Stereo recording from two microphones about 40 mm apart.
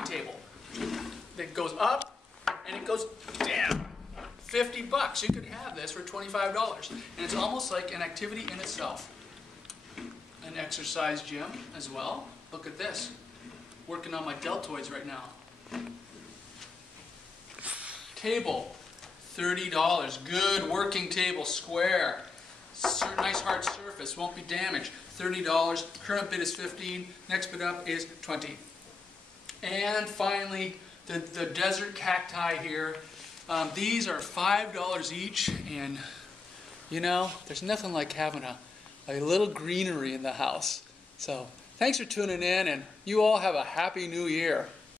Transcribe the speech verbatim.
table that goes up and it goes down. fifty bucks. You could have this for twenty-five dollars. And it's almost like an activity in itself. An exercise gym as well. Look at this. Working on my deltoids right now. Table, thirty dollars. Good working table, square. Nice hard surface, won't be damaged. thirty dollars. Current bid is fifteen dollars. Next bid up is twenty dollars. And finally, the, the desert cacti here. Um, these are five dollars each, and you know, there's nothing like having a, a little greenery in the house. So thanks for tuning in, and you all have a happy new year.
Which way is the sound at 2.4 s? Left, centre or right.
Centre.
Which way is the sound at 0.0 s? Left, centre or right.
Centre.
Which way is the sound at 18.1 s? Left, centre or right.
Centre.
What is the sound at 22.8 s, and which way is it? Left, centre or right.
Speech, centre.